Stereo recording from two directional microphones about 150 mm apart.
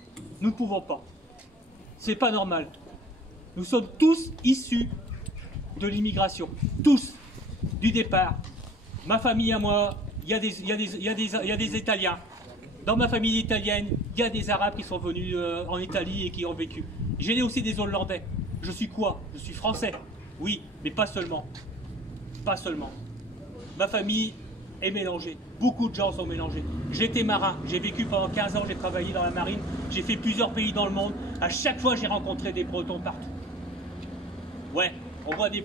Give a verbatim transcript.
Nous ne pouvons pas. C'est pas normal. Nous sommes tous issus de l'immigration. Tous. Du départ. Ma famille à moi, il y a des, il y a des, il y a des, il y a des Italiens. Dans ma famille italienne, il y a des Arabes qui sont venus euh, en Italie et qui ont vécu. J'ai aussi des Hollandais. Je suis quoi? Je suis français. Oui, mais pas seulement. Pas seulement. Ma famille est mélangée. Beaucoup de gens sont mélangés. J'étais marin. J'ai vécu pendant quinze ans, j'ai travaillé dans la marine. J'ai fait plusieurs pays dans le monde. À chaque fois, j'ai rencontré des Bretons partout. Ouais, on voit des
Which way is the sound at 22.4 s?
20° left (ahead or behind).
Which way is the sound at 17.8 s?
15° left (ahead or behind).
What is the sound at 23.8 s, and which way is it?
A man's voice, 20° left (ahead or behind).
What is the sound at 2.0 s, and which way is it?
A man's voice, 20° left (ahead or behind).